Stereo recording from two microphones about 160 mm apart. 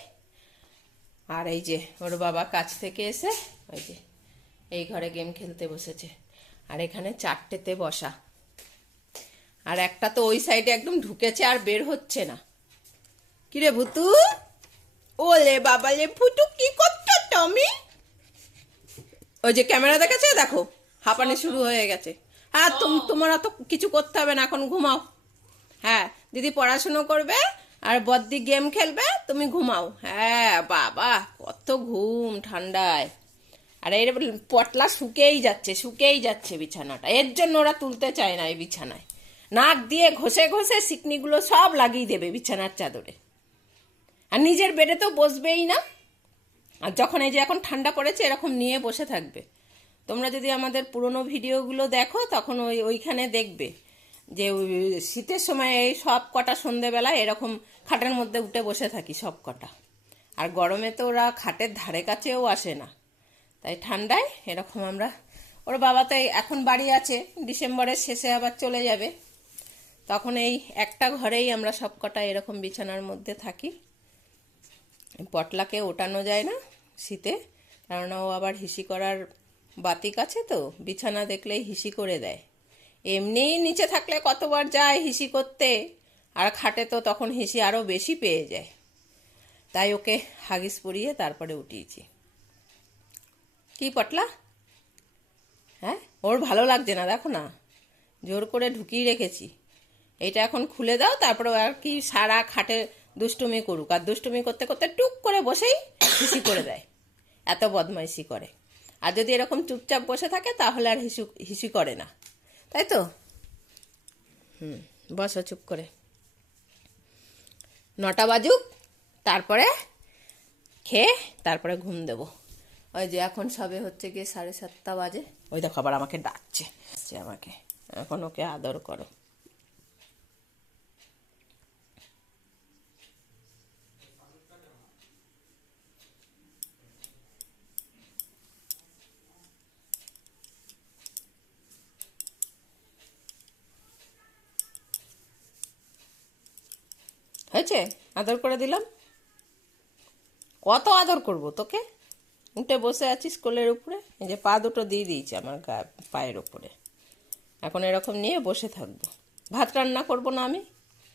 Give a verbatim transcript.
আর এই যে ওর বাবা কাজ থেকে এসে ওই যে এই ঘরে গেম খেলতে বসেছে, আর এখানে চারটেতে বসা, আর একটা তো ওই সাইডে একদম ঢুকেছে আর বের হচ্ছে না। কিরে ভুতু, ওলে বাবা লে ভুতু কি করছো তুমি? ওই যে ক্যামেরা দেখাচ্ছে দেখো, হাঁপানি শুরু হয়ে গেছে। হ্যাঁ তোমার অত কিছু করতে হবে না, এখন ঘুমাও। হ্যাঁ দিদি পড়াশুনো করবে আর বদ্দি গেম খেলবে, তুমি ঘুমাও। হ্যাঁ বাবা কত ঘুম ঠান্ডায়, আর এর পটলা শুকেই যাচ্ছে শুকেই যাচ্ছে বিছানাটা, এর জন্য ওরা তুলতে চায় না এই বিছানায়। নাক দিয়ে ঘষে ঘষে সিকনিগুলো সব লাগিয়ে দেবে বিছানার চাদরে, আর নিজের বেডে তো বসবেই না। আর যখন এই যে এখন ঠান্ডা পড়েছে এরকম নিয়ে বসে থাকবে। তোমরা যদি আমাদের পুরনো ভিডিওগুলো দেখো তখন ওই ওইখানে দেখবে যে শীতের সময় এই সব কটা সন্ধেবেলায় এরকম খাটের মধ্যে উঠে বসে থাকি সব কটা। আর গরমে তো ওরা খাটের ধারে কাছেও আসে না, তাই ঠান্ডায় এরকম আমরা। ওর বাবা তো এখন বাড়ি আছে, ডিসেম্বরের শেষে আবার চলে যাবে, তখন এই একটা ঘরেই আমরা সব কটা এরকম বিছানার মধ্যে থাকি। পটলাকে ওঠানো যায় না শীতে, কেননা ও আবার হিসি করার বাতিক আছে তো, বিছানা দেখলেই হিসি করে দেয়। এমনিই নিচে থাকলে কতবার যায় হিসি করতে, আর খাটে তো তখন হিসি আরও বেশি পেয়ে যায়, তাই ওকে হাগিস পরিয়ে তারপরে উঠিয়েছি। কি পটলা? হ্যাঁ ওর ভালো লাগছে না, দেখো না জোর করে ঢুকিয়ে রেখেছি। এটা এখন খুলে দাও, তারপরে আর কি সারা খাটে দুষ্টুমি করুক, আর দুষ্টুমি করতে করতে টুক করে বসেই হিসি করে দেয়, এত বদমাইশি করে। আর যদি এরকম চুপচাপ বসে থাকে তাহলে আর হিসু হিসি করে না, তাই তো? হুম বসো চুপ করে। নটা বাজুক তারপরে খেয়ে তারপরে ঘুম দেবো। ওই যে এখন সবে হচ্ছে গিয়ে সাড়ে সাতটা বাজে। ওই দেখো আবার আমাকে ডাকছে আমাকে, এখন ওকে আদর করো। হয়েছে? আদর করে দিলাম। কত আদর করব তোকে? উঠে বসে আছিস কোলের উপরে, এই যে পা দুটো দিয়ে দিয়েছি আমার গা পায়ের উপরে, এখন এরকম নিয়ে বসে থাকবো। ভাত রান্না করব না আমি,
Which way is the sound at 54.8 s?
20° left (ahead or behind).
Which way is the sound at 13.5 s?
Centre (ahead or behind).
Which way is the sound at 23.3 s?
5° left (ahead or behind).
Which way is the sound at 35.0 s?
15° left (ahead or behind).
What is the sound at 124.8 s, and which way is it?
A woman's voice, 15° left (ahead or behind).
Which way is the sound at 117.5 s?
10° left (ahead or behind).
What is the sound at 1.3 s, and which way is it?
A woman's voice, 20° left (ahead or behind).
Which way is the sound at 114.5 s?
10° left (ahead or behind).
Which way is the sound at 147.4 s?
15° left (ahead or behind).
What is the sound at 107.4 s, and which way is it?
Speech, 15° left (ahead or behind).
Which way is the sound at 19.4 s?
Centre (ahead or behind).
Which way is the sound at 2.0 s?
Centre (ahead or behind).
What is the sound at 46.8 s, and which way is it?
Speech, centre (ahead or behind).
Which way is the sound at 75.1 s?
15° left (ahead or behind).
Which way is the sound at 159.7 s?
5° left (ahead or behind).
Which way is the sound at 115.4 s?
Centre (ahead or behind).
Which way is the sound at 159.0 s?
5° left (ahead or behind).